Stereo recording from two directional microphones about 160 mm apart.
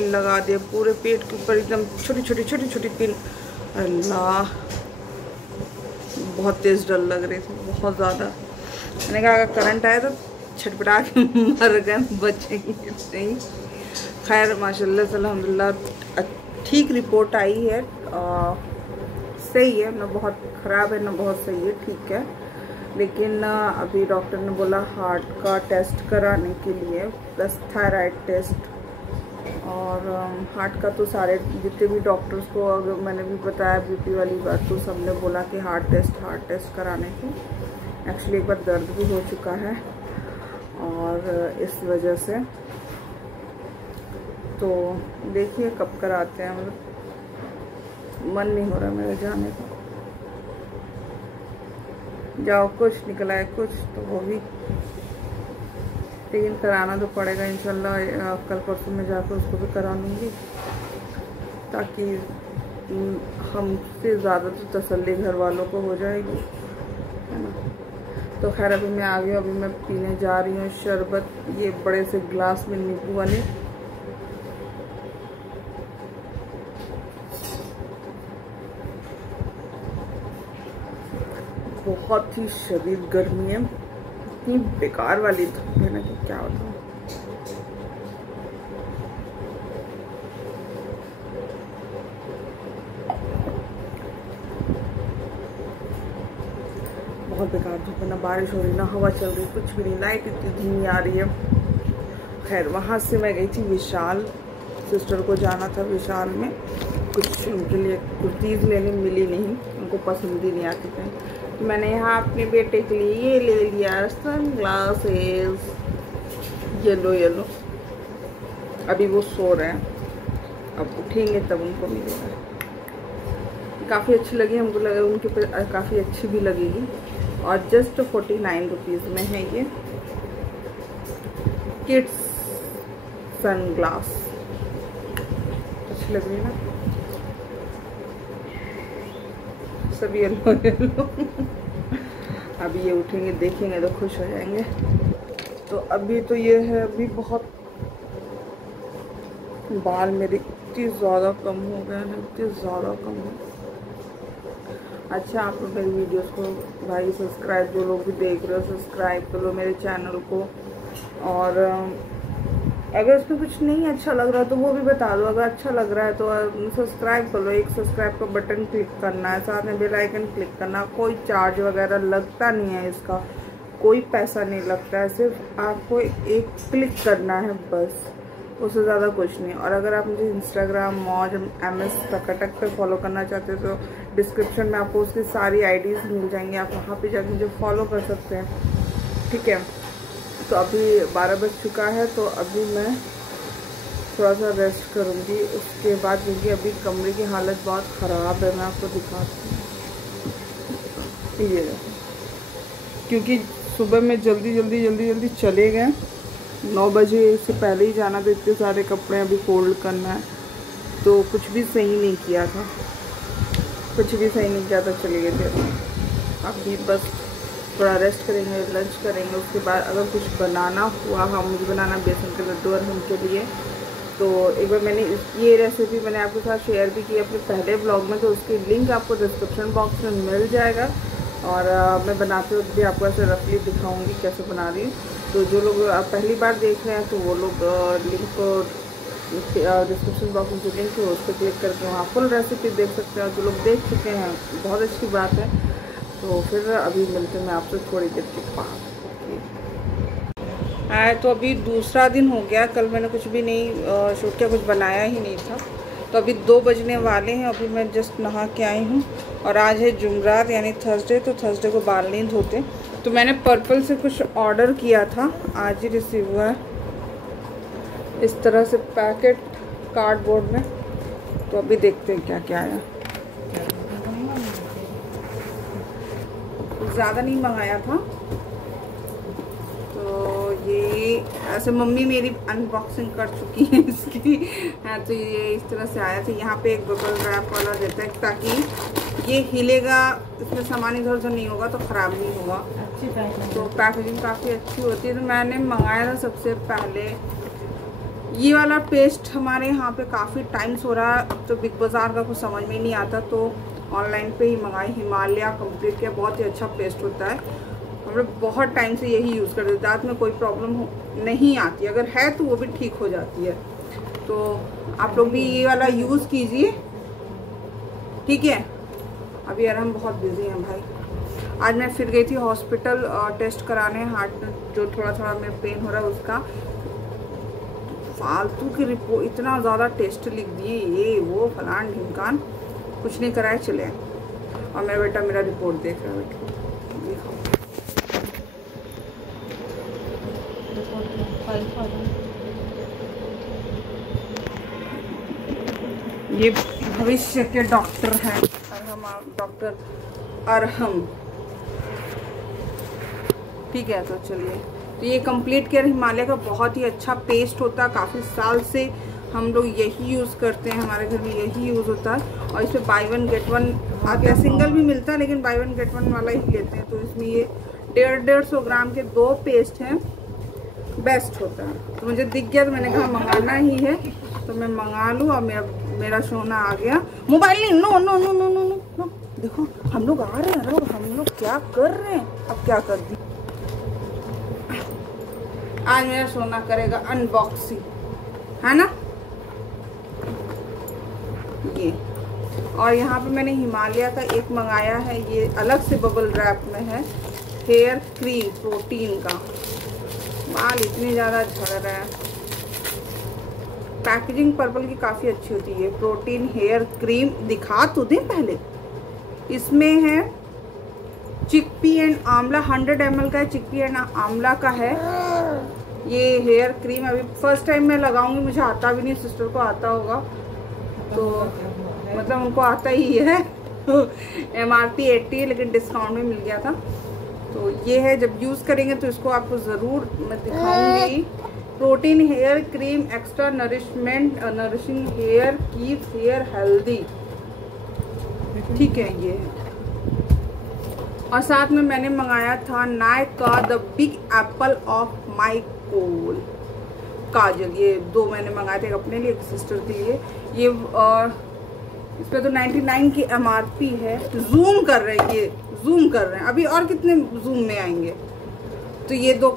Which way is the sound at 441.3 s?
5° left (ahead or behind).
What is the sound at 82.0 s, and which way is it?
Speech, 20° right (ahead or behind).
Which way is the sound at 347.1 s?
5° right (ahead or behind).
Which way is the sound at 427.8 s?
5° right (ahead or behind).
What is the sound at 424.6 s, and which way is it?
A woman's voice, 5° right (ahead or behind).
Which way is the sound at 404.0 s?
5° right (ahead or behind).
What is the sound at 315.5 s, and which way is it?
A woman's voice, centre (ahead or behind).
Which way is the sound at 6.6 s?
Centre (ahead or behind).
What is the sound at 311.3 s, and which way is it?
A woman's voice, centre (ahead or behind).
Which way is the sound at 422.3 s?
5° right (ahead or behind).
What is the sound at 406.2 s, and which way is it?
A woman's voice, centre (ahead or behind).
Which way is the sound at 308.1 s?
Centre (ahead or behind).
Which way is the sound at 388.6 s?
Centre (ahead or behind).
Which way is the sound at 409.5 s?
Centre (ahead or behind).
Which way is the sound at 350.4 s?
Centre (ahead or behind).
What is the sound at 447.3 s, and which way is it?
A woman's voice, centre (ahead or behind).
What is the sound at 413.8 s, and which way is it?
A woman's voice, centre (ahead or behind).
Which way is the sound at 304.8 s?
Centre (ahead or behind).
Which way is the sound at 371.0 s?
Centre (ahead or behind).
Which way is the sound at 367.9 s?
Centre (ahead or behind).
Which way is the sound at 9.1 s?
5° left (ahead or behind).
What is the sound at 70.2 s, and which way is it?
Speech, 15° right (ahead or behind).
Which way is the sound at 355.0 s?
Centre (ahead or behind).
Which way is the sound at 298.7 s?
Centre (ahead or behind).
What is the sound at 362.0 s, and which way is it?
A woman's voice, 5° right (ahead or behind).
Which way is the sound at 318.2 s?
Centre (ahead or behind).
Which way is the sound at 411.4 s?
Centre (ahead or behind).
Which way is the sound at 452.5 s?
10° right (ahead or behind).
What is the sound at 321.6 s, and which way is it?
Speech, centre (ahead or behind).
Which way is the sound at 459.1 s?
Centre (ahead or behind).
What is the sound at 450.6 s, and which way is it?
A woman's voice, centre (ahead or behind).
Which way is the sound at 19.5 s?
20° right (ahead or behind).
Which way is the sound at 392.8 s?
5° left (ahead or behind).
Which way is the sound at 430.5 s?
5° right (ahead or behind).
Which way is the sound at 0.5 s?
5° right (ahead or behind).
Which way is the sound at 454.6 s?
Centre (ahead or behind).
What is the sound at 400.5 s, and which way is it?
A woman's voice, centre (ahead or behind).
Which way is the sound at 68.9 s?
20° right (ahead or behind).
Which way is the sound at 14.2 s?
5° right (ahead or behind).